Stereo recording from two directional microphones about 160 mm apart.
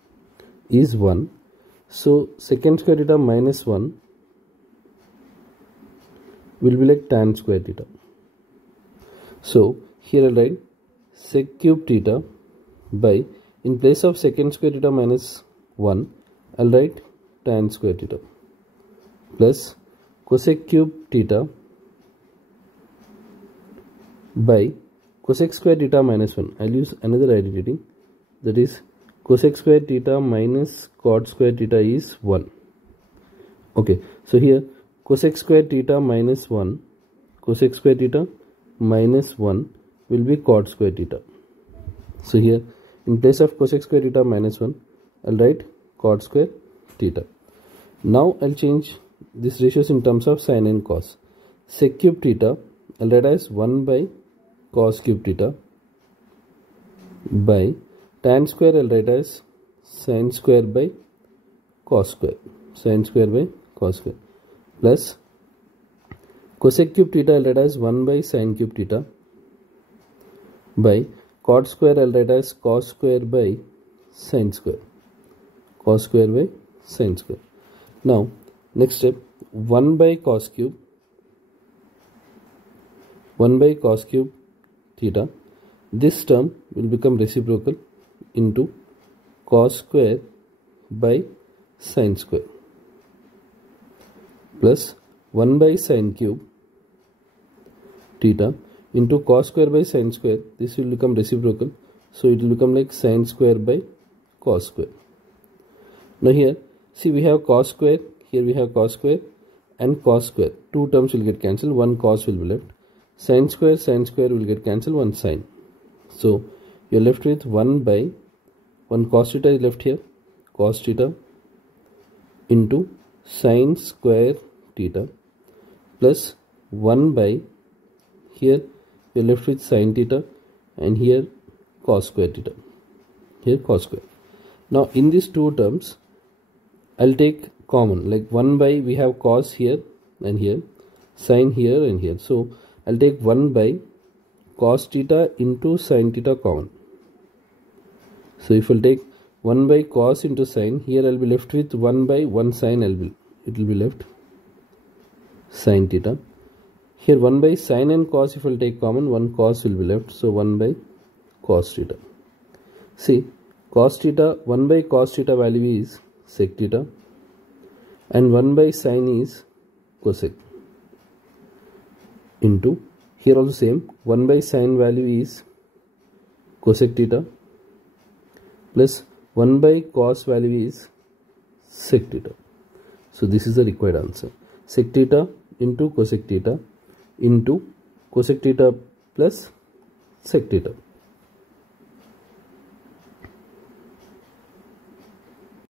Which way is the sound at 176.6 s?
20° right (ahead or behind).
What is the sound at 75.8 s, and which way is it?
Speech, 25° right (ahead or behind).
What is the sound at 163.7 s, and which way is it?
Speech, 20° right (ahead or behind).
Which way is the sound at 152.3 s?
30° right (ahead or behind).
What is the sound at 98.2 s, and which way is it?
Speech, 30° right (ahead or behind).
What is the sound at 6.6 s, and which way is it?
Speech, 20° right (ahead or behind).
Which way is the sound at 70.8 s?
25° right (ahead or behind).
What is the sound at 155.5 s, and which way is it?
Speech, 25° right (ahead or behind).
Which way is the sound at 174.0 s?
20° right (ahead or behind).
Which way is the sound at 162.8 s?
20° right (ahead or behind).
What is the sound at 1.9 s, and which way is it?
Speech, 20° right (ahead or behind).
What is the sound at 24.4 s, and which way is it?
Speech, 25° right (ahead or behind).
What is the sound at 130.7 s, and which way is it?
A man's voice, 30° right (ahead or behind).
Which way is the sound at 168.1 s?
20° right (ahead or behind).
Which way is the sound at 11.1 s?
30° right (ahead or behind).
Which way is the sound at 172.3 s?
20° right (ahead or behind).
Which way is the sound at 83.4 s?
30° right (ahead or behind).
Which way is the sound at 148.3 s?
25° right (ahead or behind).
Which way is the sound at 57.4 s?
30° right (ahead or behind).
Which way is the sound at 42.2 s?
20° right (ahead or behind).